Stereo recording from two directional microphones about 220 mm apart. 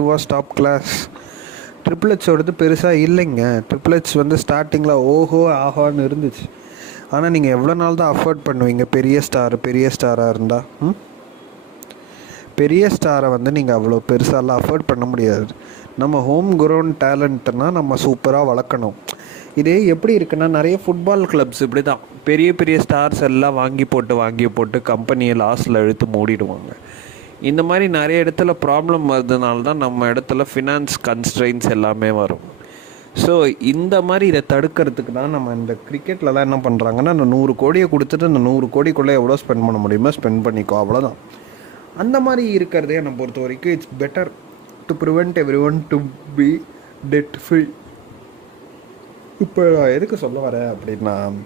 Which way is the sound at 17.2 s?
50° right (ahead or behind).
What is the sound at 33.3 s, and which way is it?
A man's voice, 50° right (ahead or behind).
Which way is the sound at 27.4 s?
45° right (ahead or behind).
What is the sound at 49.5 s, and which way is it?
Speech, 45° right (ahead or behind).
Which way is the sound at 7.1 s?
50° right (ahead or behind).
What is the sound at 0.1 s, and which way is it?
Speech, 50° right (ahead or behind).